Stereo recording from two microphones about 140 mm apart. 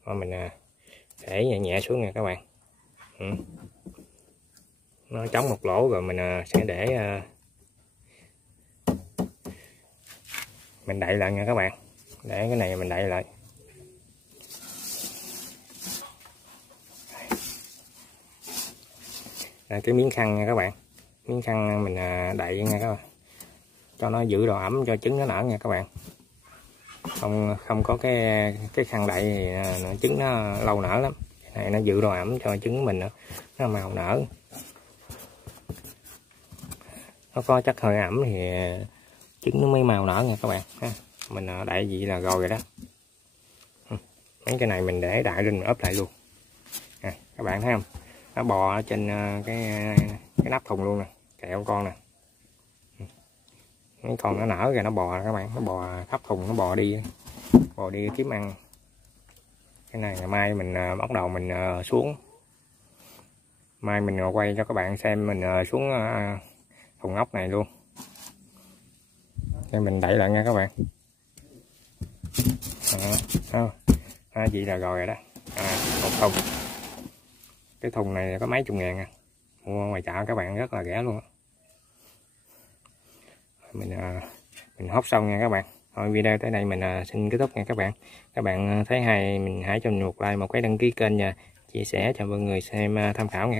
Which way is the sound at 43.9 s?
15° left (ahead or behind).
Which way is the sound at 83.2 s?
Centre (ahead or behind).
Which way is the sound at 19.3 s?
20° left (ahead or behind).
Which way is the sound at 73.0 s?
25° left (ahead or behind).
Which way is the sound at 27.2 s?
20° left (ahead or behind).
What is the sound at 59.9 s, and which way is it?
Speech, 20° left (ahead or behind).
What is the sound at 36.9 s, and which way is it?
Speech, 10° left (ahead or behind).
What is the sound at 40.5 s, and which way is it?
Speech, 15° left (ahead or behind).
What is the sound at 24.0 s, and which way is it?
Speech, 25° left (ahead or behind).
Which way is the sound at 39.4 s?
55° left (ahead or behind).